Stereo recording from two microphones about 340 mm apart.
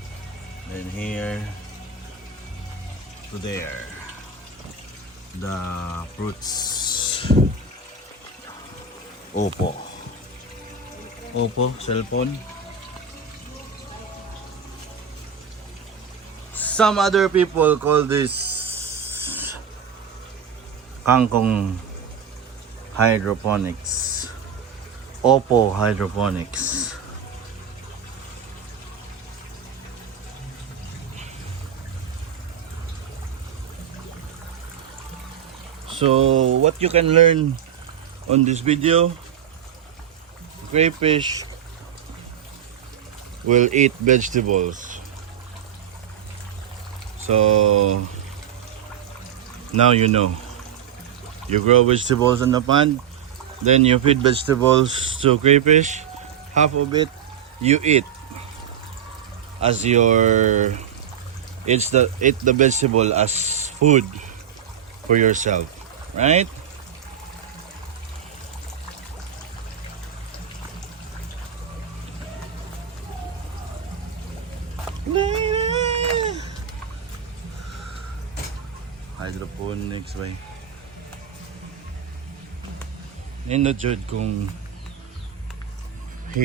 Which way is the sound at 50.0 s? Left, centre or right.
Centre.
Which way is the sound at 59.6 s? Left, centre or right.
Centre.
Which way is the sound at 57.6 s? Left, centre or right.
Centre.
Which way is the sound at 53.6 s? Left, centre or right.
Centre.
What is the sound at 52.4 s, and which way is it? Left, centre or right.
Speech, centre.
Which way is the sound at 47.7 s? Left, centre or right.
Right.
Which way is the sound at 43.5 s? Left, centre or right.
Right.